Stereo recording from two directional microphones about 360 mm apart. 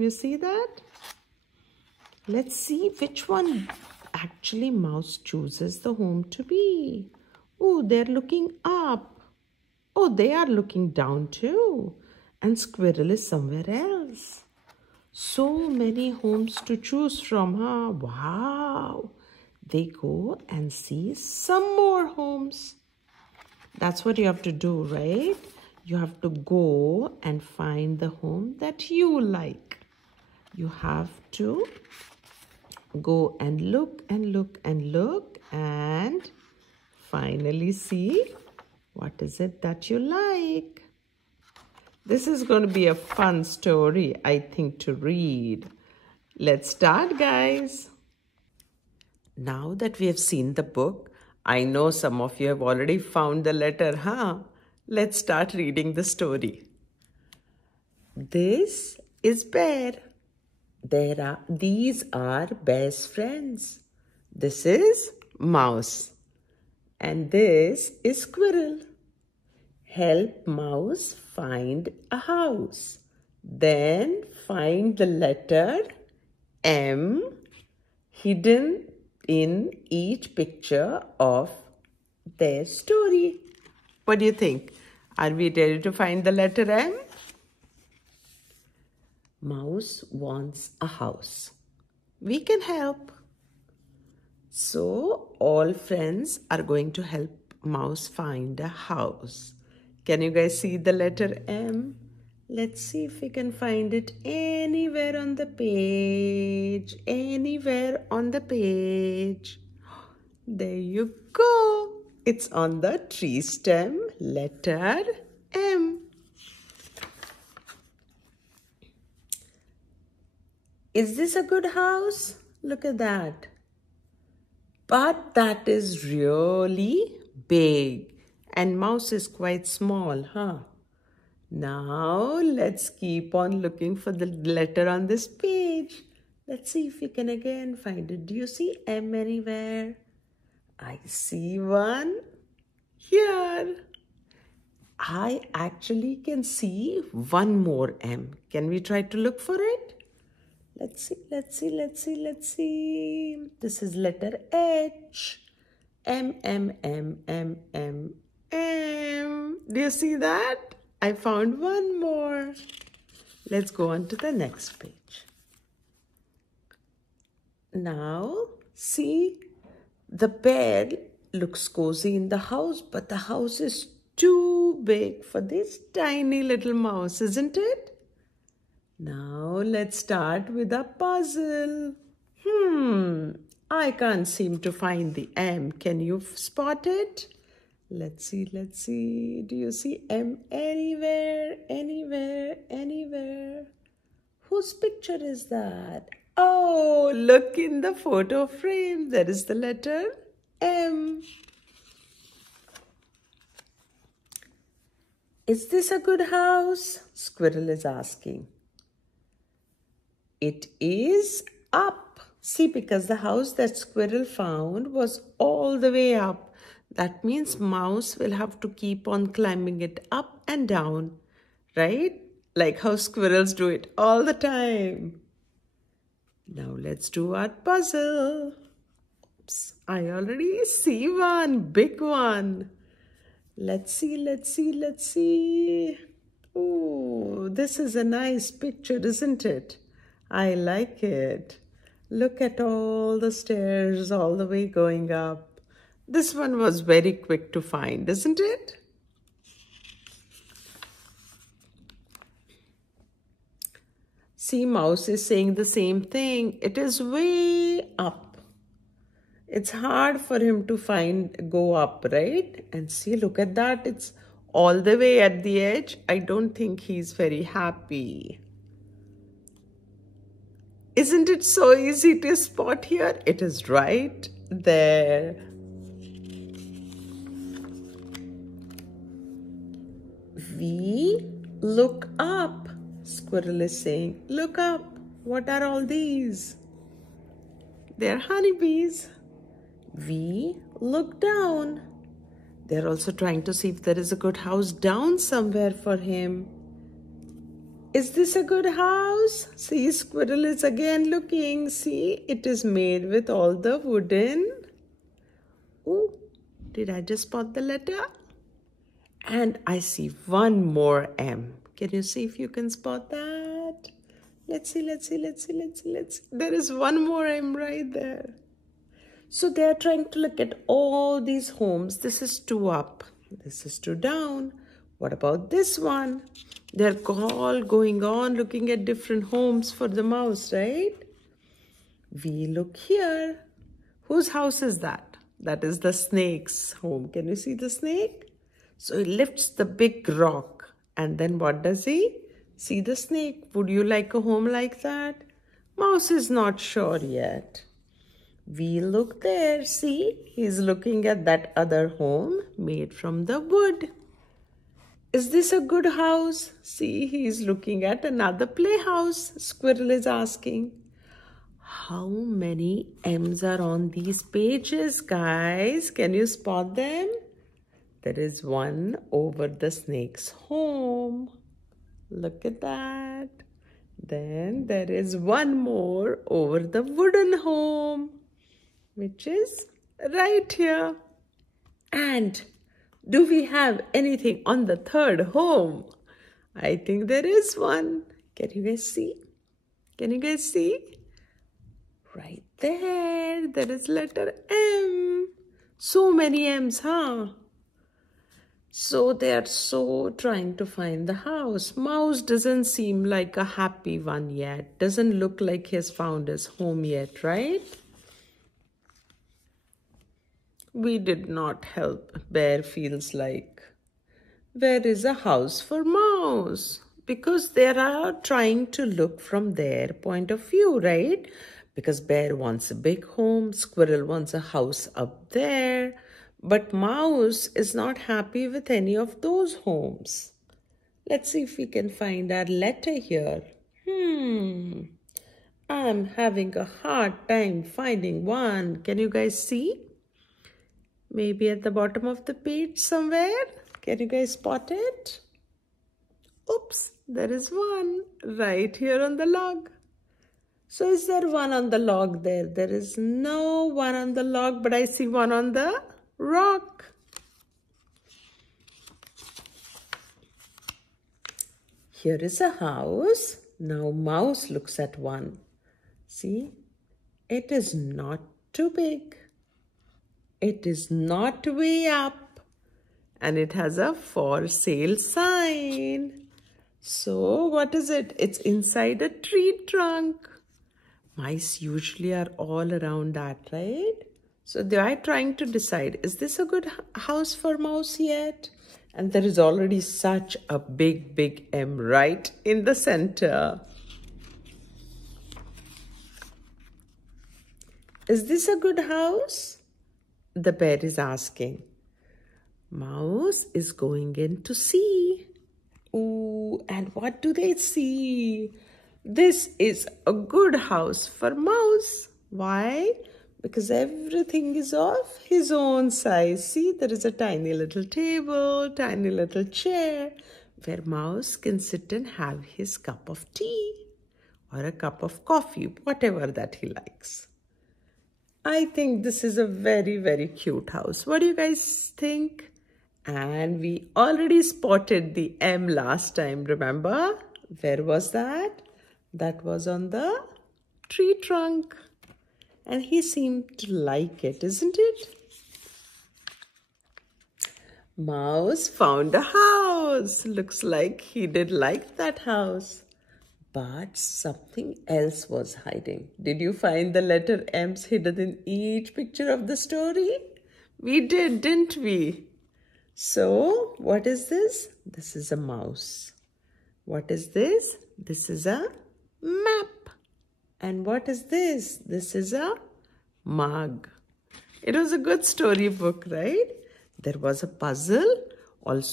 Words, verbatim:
You see that? Let's see which one actually mouse chooses the home to be. Oh, they're looking up. Oh, they are looking down too. And squirrel is somewhere else. So many homes to choose from, huh? Wow. They go and see some more homes. That's what you have to do, right? You have to go and find the home that you like. You have to go and look and look and look and finally see what is it that you like. This is going to be a fun story, I think, to read. Let's start, guys. Now that we have seen the book, I know some of you have already found the letter, huh? Let's start reading the story. This is Bear. There are, these are Bear's friends. This is Mouse. And this is Squirrel. Help Mouse find a house. Then find the letter M hidden in each picture of their story. What do you think? Are we ready to find the letter M? Mouse wants a house. We can help. So all friends are going to help Mouse find a house. Can you guys see the letter M? Let's see if we can find it anywhere on the page. Anywhere on the page. There you go. It's on the tree stem, letter M. Is this a good house? Look at that. But that is really big. And Mouse is quite small, huh? Now, let's keep on looking for the letter on this page. Let's see if we can again find it. Do you see M anywhere? I see one here. I actually can see one more M. Can we try to look for it? Let's see, let's see, let's see, let's see. This is letter H. M, M, M, M, M, M. Do you see that? I found one more. Let's go on to the next page. Now, see, the bed looks cozy in the house, but the house is too big for this tiny little mouse, isn't it? Now, let's start with a puzzle. Hmm, I can't seem to find the M. Can you spot it? Let's see, let's see. Do you see M anywhere, anywhere, anywhere? Whose picture is that? Oh, look in the photo frame. There is the letter M. Is this a good house? Squirrel is asking. It is up. See, because the house that Squirrel found was all the way up. That means Mouse will have to keep on climbing it up and down, right? Like how squirrels do it all the time. Now let's do our puzzle. Oops, I already see one, big one. Let's see, let's see, let's see. Oh, this is a nice picture, isn't it? I like it. Look at all the stairs all the way going up. This one was very quick to find, isn't it? See, Mouse is saying the same thing. It is way up. It's hard for him to find, go up, right? And see, look at that. It's all the way at the edge. I don't think he's very happy. Isn't it so easy to spot here? It is right there. We look up. Squirrel is saying, look up. What are all these? They're honeybees. We look down. They're also trying to see if there is a good house down somewhere for him. Is this a good house? See, Squirrel is again looking. See, it is made with all the wooden. Oh, did I just spot the letter? And I see one more M. Can you see if you can spot that? Let's see, let's see, let's see, let's see, let's see. There is one more M right there. So they are trying to look at all these homes. This is two up. This is two down. What about this one? They're all going on looking at different homes for the mouse, right? We look here. Whose house is that? That is the snake's home. Can you see the snake? So he lifts the big rock. And then what does he? See the snake. Would you like a home like that? Mouse is not sure yet. We look there. See, he's looking at that other home made from the wood. Is this a good house? See, he's looking at another playhouse. Squirrel is asking. How many M's are on these pages, guys? Can you spot them? There is one over the snake's home. Look at that. Then there is one more over the wooden home, which is right here. And do we have anything on the third home? I think there is one. Can you guys see? Can you guys see? Right there, there is letter M. So many M's, huh? So they are so trying to find the house. Mouse doesn't seem like a happy one yet. Doesn't look like he has found his home yet, right? We did not help. Bear feels like, where is a house for mouse? Because they are trying to look from their point of view, right? Because bear wants a big home, squirrel wants a house up there. But mouse is not happy with any of those homes. Let's see if we can find our letter here. Hmm. I'm having a hard time finding one. Can you guys see? Maybe at the bottom of the page somewhere. Can you guys spot it? Oops, there is one right here on the log. So is there one on the log there? There is no one on the log, but I see one on the rock. Here is a house. Now mouse looks at one. See, it is not too big. It is not way up. And it has a for sale sign. So what is it? It's inside a tree trunk. Mice usually are all around that, right? So they are trying to decide, is this a good house for mouse yet? And there is already such a big, big M right in the center. Is this a good house? The bear is asking. Mouse is going in to see. Ooh, and what do they see? This is a good house for mouse. Why? Because everything is of his own size. See, there is a tiny little table, tiny little chair where mouse can sit and have his cup of tea or a cup of coffee, whatever that he likes. I think this is a very, very cute house. What do you guys think? And we already spotted the M last time, remember? Where was that? That was on the tree trunk. And he seemed to like it, isn't it? Mouse found a house. Looks like he did like that house. But something else was hiding. Did you find the letter M's hidden in each picture of the story? We did, didn't we? So, what is this? This is a mouse. What is this? This is a map. And what is this? This is a mug. It was a good storybook, right? There was a puzzle also.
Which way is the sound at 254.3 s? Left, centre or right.
Centre.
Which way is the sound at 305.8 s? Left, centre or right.
Centre.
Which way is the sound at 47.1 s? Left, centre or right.
Centre.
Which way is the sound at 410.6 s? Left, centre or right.
Centre.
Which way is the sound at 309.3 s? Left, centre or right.
Centre.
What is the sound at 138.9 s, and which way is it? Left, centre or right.
Speech, centre.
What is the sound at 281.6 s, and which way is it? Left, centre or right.
A woman's voice, centre.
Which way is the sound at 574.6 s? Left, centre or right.
Centre.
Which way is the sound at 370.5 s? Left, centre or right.
Centre.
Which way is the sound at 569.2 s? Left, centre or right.
Centre.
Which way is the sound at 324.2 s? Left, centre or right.
Centre.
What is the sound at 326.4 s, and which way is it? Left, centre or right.
Speech, centre.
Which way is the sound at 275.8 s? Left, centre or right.
Centre.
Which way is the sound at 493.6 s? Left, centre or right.
Centre.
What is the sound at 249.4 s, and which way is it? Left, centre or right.
Zipper, centre.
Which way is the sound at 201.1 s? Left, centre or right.
Centre.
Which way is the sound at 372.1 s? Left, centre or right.
Centre.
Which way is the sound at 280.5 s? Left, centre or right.
Centre.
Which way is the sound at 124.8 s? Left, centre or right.
Centre.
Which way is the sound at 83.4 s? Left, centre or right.
Centre.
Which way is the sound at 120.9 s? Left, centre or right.
Centre.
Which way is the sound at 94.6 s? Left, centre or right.
Centre.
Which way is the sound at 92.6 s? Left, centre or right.
Centre.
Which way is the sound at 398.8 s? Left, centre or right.
Centre.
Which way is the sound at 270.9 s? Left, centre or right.
Centre.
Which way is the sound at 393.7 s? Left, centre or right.
Centre.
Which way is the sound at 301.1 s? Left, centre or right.
Centre.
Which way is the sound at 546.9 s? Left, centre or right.
Centre.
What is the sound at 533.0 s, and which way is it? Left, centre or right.
Speech, centre.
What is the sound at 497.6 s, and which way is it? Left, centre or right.
A woman's voice, centre.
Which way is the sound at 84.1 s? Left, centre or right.
Centre.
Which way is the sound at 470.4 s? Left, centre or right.
Centre.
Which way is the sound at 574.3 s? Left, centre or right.
Centre.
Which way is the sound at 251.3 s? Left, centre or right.
Centre.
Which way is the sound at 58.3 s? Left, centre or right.
Centre.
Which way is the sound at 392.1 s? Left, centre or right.
Centre.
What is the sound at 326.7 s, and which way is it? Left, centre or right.
Speech, centre.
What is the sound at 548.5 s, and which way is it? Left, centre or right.
Speech, centre.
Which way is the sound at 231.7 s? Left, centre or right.
Centre.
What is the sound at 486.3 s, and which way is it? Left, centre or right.
A woman's voice, centre.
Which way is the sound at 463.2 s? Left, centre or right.
Centre.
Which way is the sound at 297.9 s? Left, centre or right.
Centre.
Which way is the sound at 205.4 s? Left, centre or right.
Centre.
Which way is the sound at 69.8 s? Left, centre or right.
Centre.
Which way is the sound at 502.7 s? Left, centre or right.
Centre.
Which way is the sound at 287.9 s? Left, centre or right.
Centre.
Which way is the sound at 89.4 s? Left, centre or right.
Centre.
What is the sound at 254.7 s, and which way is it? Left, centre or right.
Speech, centre.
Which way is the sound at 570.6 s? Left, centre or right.
Centre.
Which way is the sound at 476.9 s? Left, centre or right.
Centre.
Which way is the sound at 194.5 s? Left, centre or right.
Centre.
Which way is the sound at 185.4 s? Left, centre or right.
Centre.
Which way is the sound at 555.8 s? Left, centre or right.
Centre.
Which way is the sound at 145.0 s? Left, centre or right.
Centre.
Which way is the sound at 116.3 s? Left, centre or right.
Centre.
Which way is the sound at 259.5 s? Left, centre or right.
Centre.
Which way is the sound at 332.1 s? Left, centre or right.
Centre.